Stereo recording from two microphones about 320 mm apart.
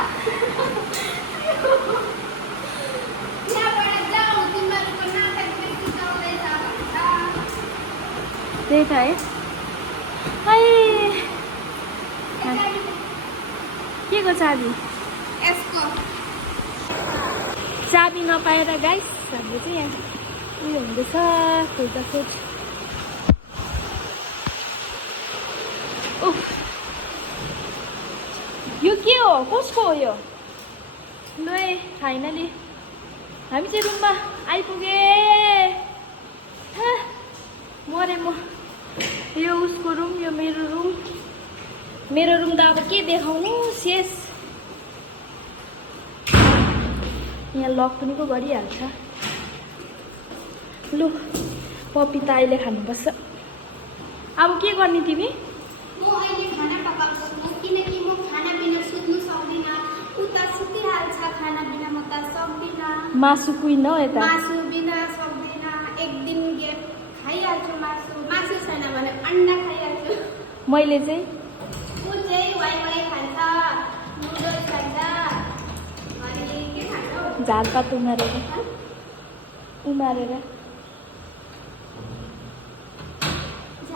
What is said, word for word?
त्यही त है के को चाबी यसको चाबी नपाएर गाइस हामीले चाहिँ यहाँ उयो हुँदैछ खोज्दा खोज यो के हो कसको हो यो ल फाइनली हामी चाहिँ रुममा आइपुगे मरे म यो उसको रुम यो मेरो रुम मेरो रुम त अब के देखाउनु शेष यहाँ लक पनि पो गरिहाल्छ लु पपी त अहिले खानुपर्छ अब के गर्ने तिमी म अहिले खाना पकाउँछु किनकि म खाना बिना सुत्नु सक्दिन उता सुतिहाल्छ खाना बिना म त सक्दिन मासु कुइन हो यता मासु बिना सक्दिन एक दिन ग्याप खाइहाल्छु मासु मासु छैन भने अन्डा खाइहाल्छु मैले चाहिँ उ चाहिँ वाइ वाइ खान्छ नुडल्स खान्छ अनि के खान्छ झालपात उमारेर उमारेर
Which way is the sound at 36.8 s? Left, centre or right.
Centre.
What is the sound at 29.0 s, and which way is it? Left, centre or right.
A woman's voice, centre.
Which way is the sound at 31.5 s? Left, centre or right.
Centre.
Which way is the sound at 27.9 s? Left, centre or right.
Centre.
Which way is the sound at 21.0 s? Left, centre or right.
Centre.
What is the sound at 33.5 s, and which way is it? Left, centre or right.
Speech, centre.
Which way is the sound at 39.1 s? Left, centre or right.
Centre.